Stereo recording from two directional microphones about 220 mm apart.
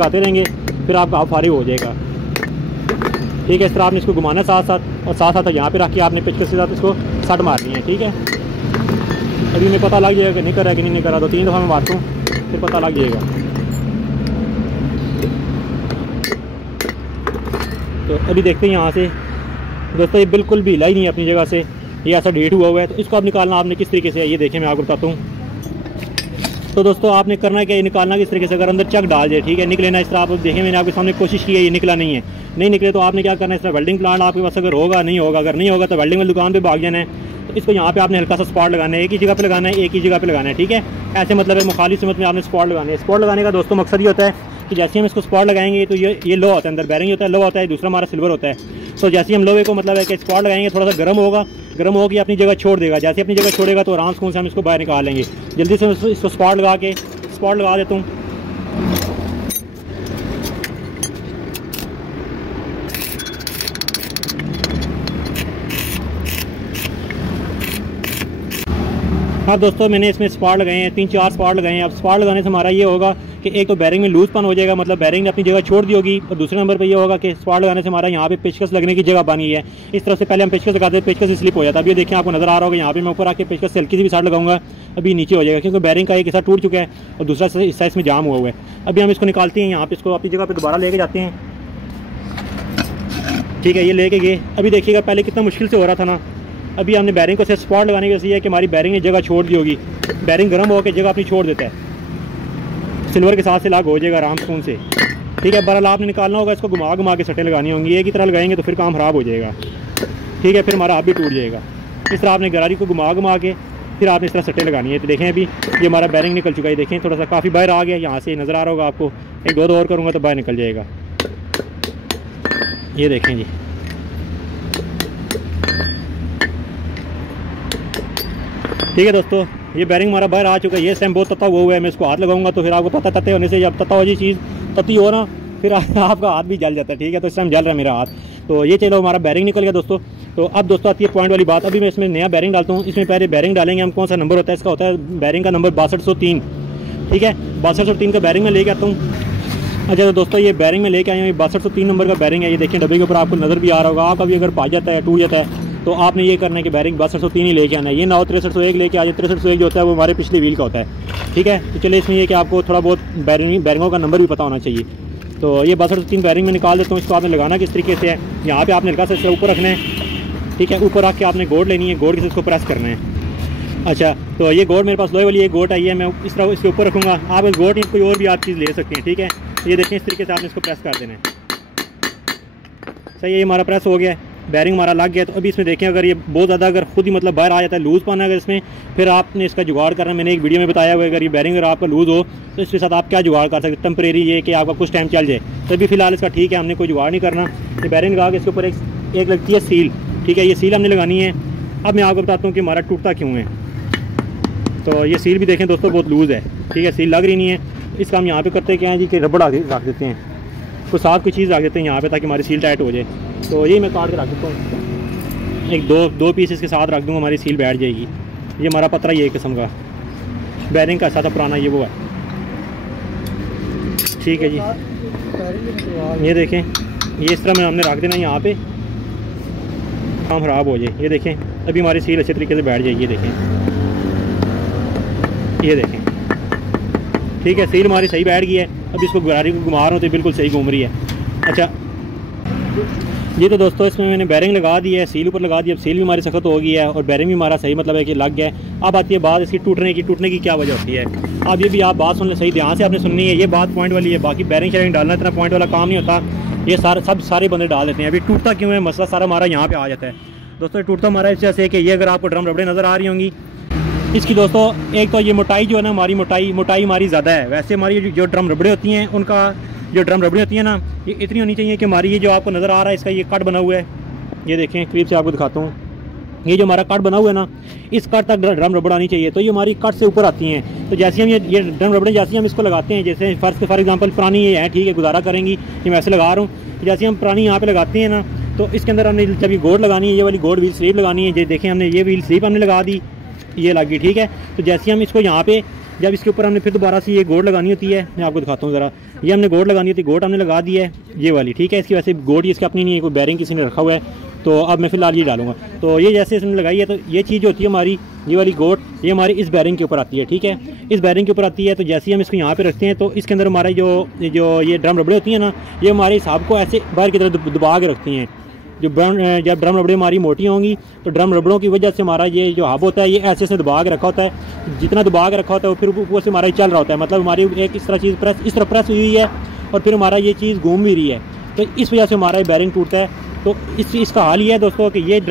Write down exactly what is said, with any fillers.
आते रहेंगे, फिर आपका आप फारिग हो जाएगा। ठीक है, इस तरह आपने इसको घुमाना है साथ साथ, और साथ साथ यहाँ पे रख के आपने पेचकस के साथ इसको सट मारनी है। ठीक है, अभी हमें पता लग जाएगा कि नहीं कर रहा कि नहीं, नहीं कर रहा, तो तीन दफ़ा मैं मारता हूँ फिर पता लग जाएगा। तो अभी देखते हैं यहाँ से दोस्तों, ये बिल्कुल भी हिला ही नहीं है अपनी जगह से, ये ऐसा डेट हुआ हुआ है। तो इसको आप निकालना आपने किस तरीके से, ये देखें मैं आपको बताता हूँ। तो दोस्तों आपने करना क्या, ये निकालना किस तरीके से, अगर अंदर चक डाल जाए, ठीक है, निकले ना इस तरह। आप देखें मैंने आपके सामने कोशिश की है, ये निकला नहीं है, नहीं निकले तो आपने क्या करना है, इस तरह वेल्डिंग प्लांट आपके पास अगर होगा, नहीं होगा, अगर नहीं होगा तो वेल्डिंग वाली दुकान पे भाग जाना है। तो इसको यहाँ पे आपने हल्का सा स्पॉट लगाना है, एक ही जगह पे लगाना है, एक ही जगह पे लगाना है। ठीक है, ऐसे मतलब है मुखालिफ सिमत में आपने स्पॉट लगाना है। स्पॉट लगाने का दोस्तों मकसद ये होता है कि जैसे हम इसको स्पॉट लगाएंगे तो ये ये लो होता है, अंदर बैरिंग होता है, लो होता है, दूसरा हमारा सिल्वर होता है। तो जैसे हम लोहे को मतलब है कि स्पॉट लगाएंगे, थोड़ा सा गर्म होगा, गर्म होगी अपनी जगह छोड़ देगा, जैसे अपनी जगह छोड़ेगा तो आराम से हम इसको बाहर निकाल लेंगे। जल्दी से इसको स्पॉट लगा के स्पॉट लगा देता हूँ। हाँ दोस्तों, मैंने इसमें स्पॉट लगाए हैं, तीन चार स्पॉट लगाए हैं। अब स्पॉट लगाने से हमारा ये होगा कि एक तो बैरिंग में लूजपन हो जाएगा, मतलब बैरिंग ने अपनी जगह छोड़ दी होगी, और दूसरे नंबर पे ये होगा कि स्पॉट लगाने से हमारा यहाँ पे पेचकस लगने की जगह बनी है। इस तरह से पहले हम पेचकस लगाते हैं, पेचकस स्लिप हो जाता है। अब ये देखें आपको नजर आ रहा होगा, यहाँ पे मैं ऊपर आके पेचकस से हल्की सी भी साइड लगाऊंगा, अभी नीचे हो जाएगा, क्योंकि बैरिंग का एक हिस्सा टूट चुका है और दूसरा हिस्सा इसमें जाम हुआ हुआ है। अभी हम इसको निकालते हैं, यहाँ पे इसको अपनी जगह पर दोबारा लेके जाते हैं। ठीक है, ये लेके गए। अभी देखिएगा पहले कितना मुश्किल से हो रहा था ना, अभी हमने बैरिंग को से स्पॉट लगाने की वजह से है कि हमारी बैरिंग ने जगह छोड़ दी होगी, बैरिंग गर्म होकर जगह अपनी छोड़ देता है, सिल्वर के साथ से लाग हो जाएगा आराम सुकून से। ठीक है, बहरहाल आपने निकालना होगा, इसको घुमा घुमा के सटें लगानी होंगी, एक ही तरह लगाएंगे तो फिर काम ख़राब हो जाएगा। ठीक है, फिर हमारा हाथ भी टूट जाएगा। इस तरह आपने गरारी को घुमा घुमा के फिर आपने इस तरह सटें लगानी है। तो देखें अभी ये हमारा बैरिंग निकल चुका है, देखें थोड़ा सा काफ़ी बाहर आ गया, यहाँ से नज़र आ रहा होगा आपको, एक दो दो और करूँगा तो बाहर निकल जाएगा। ये देखें जी, ठीक है दोस्तों, ये बैरिंग हमारा बाहर आ चुका है। ये टाइम बहुत तता हुआ है, मैं इसको हाथ लगाऊंगा तो फिर आपको पता तते होने से, जब तता हो जी चीज़ तती हो ना, फिर आपका हाथ भी जल जाता है। ठीक है, तो इस टाइम जल रहा है मेरा हाथ। तो ये चलो हमारा बैरिंग निकल गया दोस्तों। तो अब दोस्तों आती है पॉइंट वाली बात। अभी मैं इसमें नया बैरिंग डालता हूँ। इसमें पहले बैरिंग डालेंगे हम, कौन सा नंबर होता है इसका, होता है बैरिंग का नंबर बासठ सौ तीन। ठीक है, बासठ सौ तीन का बैरिंग में लेके आता हूँ। अच्छा तो दोस्तों ये बैरिंग में लेके आए हैं, बासठ सौ तीन नंबर का बैरिंग है। ये देखिए डब्बे के ऊपर आपको नज़र भी आ रहा होगा। आप अभी अगर पा जाता है, टूट जाता है, तो आपने ये करना है कि बैरिंग बासठ सौ तीन ही लेके आना है। ये ना हो तिरसठ सौ एक लेके आ जाए। तिरसठ सौ एक जो होता है वो हमारे पिछले व्हील का होता है। ठीक है, तो चलिए इसमें ये कि आपको थोड़ा बहुत बैरिंग बैरिंगों का नंबर भी पता होना चाहिए। तो ये बासठ सौ तीन बैरिंग में निकाल देता हूँ। इसको आपने लगाना किस तरीके से है, यहाँ पे आपने हल्का सा ऊपर रखना है। ठीक है, ऊपर रख के आपने गोड लेनी है, गोड के इसको प्रेस करना है। अच्छा, तो ये गोड मेरे पास लोहे वाली एक गोड आई है, मैं इस तरह इसके ऊपर रखूँगा। आप इस गोड कोई और भी आप चीज़ ले सकते हैं। ठीक है, ये देखें इस तरीके से आपने इसको प्रेस कर देना है। सही है, ये हमारा प्रेस हो गया है, बैरिंग हमारा लग गया। तो अभी इसमें देखें अगर ये बहुत ज़्यादा अगर खुद ही मतलब बाहर आ जाता है, लूज़ पाना अगर इसमें, फिर आपने इसका जुगाड़ करना। मैंने एक वीडियो में बताया हुआ है अगर ये बैरिंग अगर आपका लूज़ हो तो इसके साथ आप क्या जुगाड़ कर सकते हैं टेम्परेरी, ये कि आपका कुछ टाइम चल जाए। तो अभी फिलहाल इसका ठीक है, हमने कोई जुगाड़ नहीं करना। ये बैरिंग लगा के इसके ऊपर एक, एक लगती है सील, ठीक है, ये सील हमने लगानी है। अब मैं आपको बताता हूँ कि हमारा टूटता क्यों है। तो ये सील भी देखें दोस्तों बहुत लूज़ है, ठीक है, सील लग रही नहीं है। इसका हम यहाँ पे करते क्या है जी कि रबड़ रख देते हैं, तो साथ कोई चीज़ रख देते हैं यहाँ पे ताकि हमारी सील टाइट हो जाए। तो यही मैं काट के रख देता हूँ, एक दो दो पीस इसके साथ रख दूँगा, हमारी सील बैठ जाएगी। ये हमारा पतरा ये किस्म का बैरिंग का ऐसा था पुराना, ये वो है, ठीक है जी। ये देखें ये इस तरह में हमने रख देना यहाँ पे, काम ख़राब हो जाए। ये देखें अभी हमारी सील अच्छे तरीके से बैठ जाएगी। ये देखें, ये देखें, ठीक है, सील हमारी सही बैठ गई है। अब इसको गाड़ी को घुमा रहा हूँ तो बिल्कुल सही घूम रही है। अच्छा ये तो दोस्तों इसमें मैंने बैरिंग लगा दी है, सील ऊपर लगा दी। अब सील भी हमारी सख्त हो गई है और बैरिंग भी हमारा सही मतलब है कि लग गया है। अब आती है बात इसकी टूटने की, टूटने की क्या वजह होती है। अब ये भी आप बात सुन लें, सही ध्यान से आपने सुननी है। ये बात पॉइंट वाली है, बाकी बैरिंग शेरिंग डालना इतना पॉइंट वाला काम नहीं होता, ये सारे सब सारे बंदे डाल देते हैं। अभी टूटता क्यों है, मसला सारा हमारा यहाँ पर आ जाता है दोस्तों। टूटता हमारा इस जैसे कि ये अगर आपको ड्रम रबड़े नज़र आ रही होंगी इसकी दोस्तों, एक तो ये मोटाई जो है ना हमारी मोटाई मोटाई हमारी ज़्यादा है। वैसे हमारी जो ड्रम रबड़े होती हैं उनका जो ड्रम रबड़ी होती है ना ये इतनी होनी चाहिए कि हमारी ये जो आपको नज़र आ रहा है इसका ये कट बना हुआ है, ये देखें करीब से आपको दिखाता हूँ। ये जो हमारा कट बना हुआ है ना इस कट तक ड्रम रबड़ आनी चाहिए। तो ये हमारी कट से ऊपर आती हैं। तो जैसे हम ये ये ड्रम रबड़े जैसे हम इसको लगाते हैं, जैसे फर्स्ट के फॉर एग्जांपल पुरानी ये है, ठीक है, गुजारा करेंगी, ये मैं ऐसे लगा रहा हूँ। जैसे हम पुरानी यहाँ पे लगाते हैं ना तो इसके अंदर हमने जब ये गोड लगानी है, ये वाली गोड व्हील स्लीप लगानी है। ये देखें हमने ये व्हील स्लीप हमने लगा दी, ये लग गई, ठीक है। तो जैसे हम इसको यहाँ पे जब इसके ऊपर हमने फिर दोबारा से ये गोड लगानी होती है, मैं आपको दिखाता हूँ ज़रा। ये हमने गोड लगानी होती है, गोड हमने लगा दी है ये वाली, ठीक है। इसकी वैसे गोड इसकी अपनी नहीं है, कोई बैरिंग किसी ने रखा हुआ है। तो अब मैं फिलहाल ये डालूंगा। तो ये जैसे इसने लगाई है तो ये चीज़ होती है हमारी, ये वाली गोड ये हमारी इस बैरिंग के ऊपर आती है, ठीक है, इस बैरिंग के ऊपर आती है। तो जैसे ही हम इसको यहाँ पे रखते हैं तो इसके अंदर हमारी जो जो ये ड्रम रबड़े होती हैं ना ये हमारे हिसाब को ऐसे बाहर की तरफ दबा के रखती हैं। जो जब ड्रम रबड़े हमारी मोटी होंगी तो ड्रम रबड़ों की वजह से हमारा ये जो हब होता है ये ऐसे से दबा के रखा होता है। जितना दबा के रखा होता है वो फिर ऊपर से हमारा चल रहा होता है, मतलब हमारी एक इस तरह चीज़ प्रेस इस तरह प्रेस हुई है और फिर हमारा ये चीज़ घूम भी रही है। तो इस वजह से हमारा बैरिंग टूटता है। तो इस इसका हाल ये है दोस्तों कि ये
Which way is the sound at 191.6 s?
30° right (ahead or behind).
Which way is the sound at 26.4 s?
25° right (ahead or behind).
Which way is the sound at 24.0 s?
25° right (ahead or behind).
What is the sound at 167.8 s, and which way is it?
Speech, 30° right (ahead or behind).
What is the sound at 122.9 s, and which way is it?
Speech, 35° right (ahead or behind).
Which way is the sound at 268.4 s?
35° right (ahead or behind).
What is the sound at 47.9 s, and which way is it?
Speech, 30° right (ahead or behind).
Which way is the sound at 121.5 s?
5° left (ahead or behind).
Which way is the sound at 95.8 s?
35° right (ahead or behind).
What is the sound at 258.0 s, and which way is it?
Speech, 45° right (ahead or behind).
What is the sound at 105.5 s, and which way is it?
Speech, 35° right (ahead or behind).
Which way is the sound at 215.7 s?
30° right (ahead or behind).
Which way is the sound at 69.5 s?
30° right (ahead or behind).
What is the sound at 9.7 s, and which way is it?
Speech, 25° right (ahead or behind).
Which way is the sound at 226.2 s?
40° right (ahead or behind).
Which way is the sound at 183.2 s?
35° right (ahead or behind).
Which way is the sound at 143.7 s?
30° right (ahead or behind).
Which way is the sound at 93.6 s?
40° right (ahead or behind).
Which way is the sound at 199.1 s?
20° right (ahead or behind).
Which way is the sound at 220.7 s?
35° right (ahead or behind).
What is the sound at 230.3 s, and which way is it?
Speech, 35° right (ahead or behind).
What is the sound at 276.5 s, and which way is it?
A man's voice, 30° right (ahead or behind).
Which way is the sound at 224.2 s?
40° right (ahead or behind).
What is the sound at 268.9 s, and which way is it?
A man's voice, 50° right (ahead or behind).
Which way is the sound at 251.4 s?
25° right (ahead or behind).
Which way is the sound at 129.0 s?
35° right (ahead or behind).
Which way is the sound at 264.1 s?
25° right (ahead or behind).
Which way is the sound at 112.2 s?
30° right (ahead or behind).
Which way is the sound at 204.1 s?
5° left (ahead or behind).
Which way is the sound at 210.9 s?
25° right (ahead or behind).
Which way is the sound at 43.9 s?
15° right (ahead or behind).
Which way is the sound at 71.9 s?
30° right (ahead or behind).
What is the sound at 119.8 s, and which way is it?
Speech, 35° right (ahead or behind).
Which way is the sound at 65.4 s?
Centre (ahead or behind).